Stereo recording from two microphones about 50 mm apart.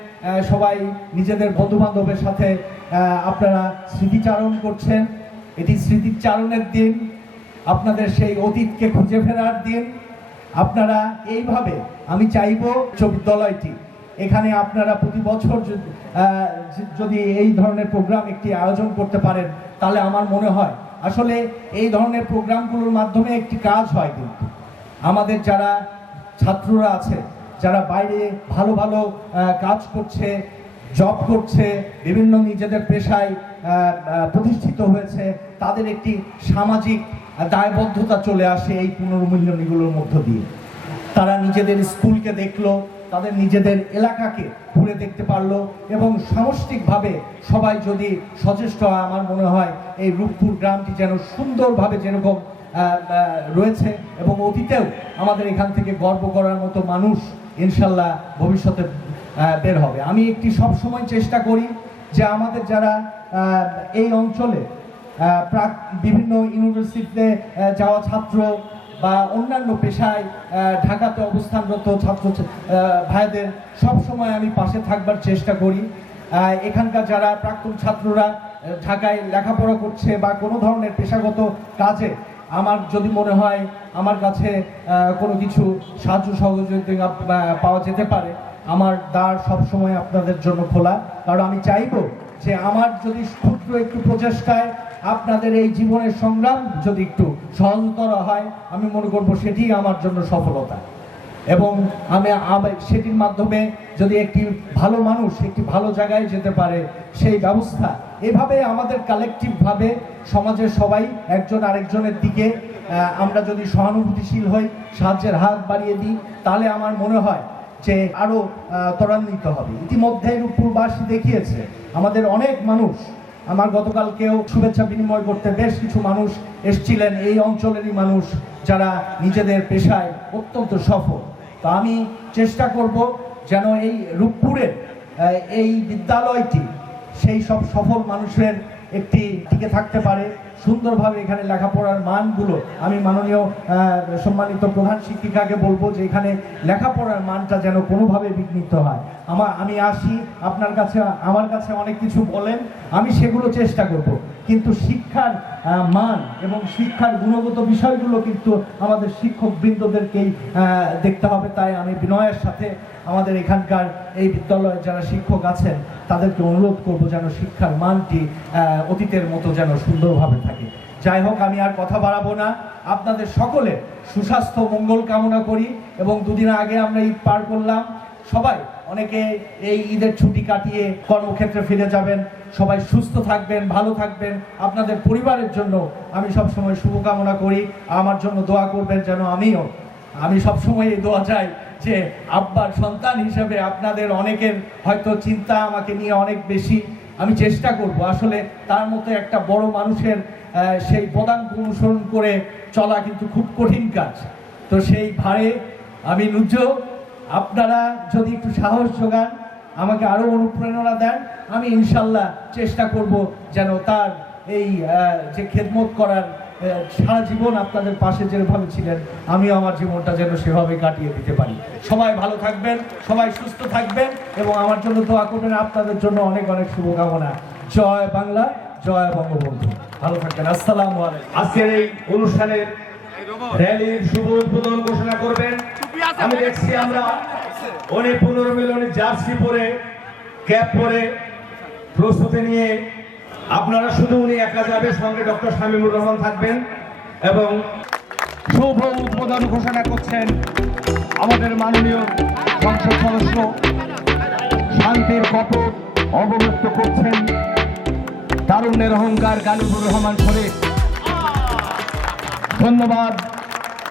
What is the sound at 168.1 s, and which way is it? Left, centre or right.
A man's voice, left.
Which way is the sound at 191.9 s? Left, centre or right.
Left.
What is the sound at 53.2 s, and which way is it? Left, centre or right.
A man's voice, left.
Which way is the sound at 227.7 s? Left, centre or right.
Left.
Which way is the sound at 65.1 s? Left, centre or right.
Left.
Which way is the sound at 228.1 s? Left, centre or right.
Left.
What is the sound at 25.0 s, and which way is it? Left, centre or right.
A man's voice, left.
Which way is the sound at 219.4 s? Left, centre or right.
Left.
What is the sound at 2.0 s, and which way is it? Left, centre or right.
A man's voice, left.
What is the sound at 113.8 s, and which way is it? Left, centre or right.
A man's voice, left.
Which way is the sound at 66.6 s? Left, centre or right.
Left.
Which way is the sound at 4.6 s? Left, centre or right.
Left.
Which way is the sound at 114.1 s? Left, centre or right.
Left.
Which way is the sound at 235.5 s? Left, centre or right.
Left.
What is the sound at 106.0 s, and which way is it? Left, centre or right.
A man's voice, left.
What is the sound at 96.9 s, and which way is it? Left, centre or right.
A man's voice, left.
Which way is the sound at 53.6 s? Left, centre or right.
Left.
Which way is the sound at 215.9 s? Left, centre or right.
Left.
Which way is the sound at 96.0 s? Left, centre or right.
Left.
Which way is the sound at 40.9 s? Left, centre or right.
Left.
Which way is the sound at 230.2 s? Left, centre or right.
Left.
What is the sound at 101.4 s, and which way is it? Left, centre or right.
A man's voice, left.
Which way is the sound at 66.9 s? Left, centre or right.
Left.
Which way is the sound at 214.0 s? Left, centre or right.
Left.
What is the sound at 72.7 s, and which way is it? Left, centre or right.
A man's voice, left.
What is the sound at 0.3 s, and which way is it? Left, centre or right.
A man's voice, left.